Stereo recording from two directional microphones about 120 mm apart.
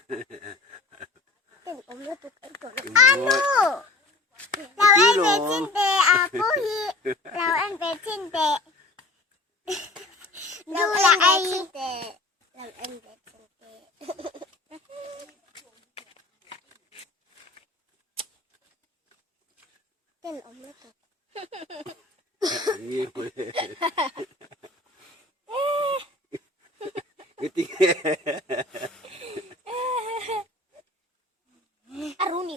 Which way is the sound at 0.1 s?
90° right.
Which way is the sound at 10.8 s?
5° right (ahead or behind).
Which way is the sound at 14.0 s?
55° right (ahead or behind).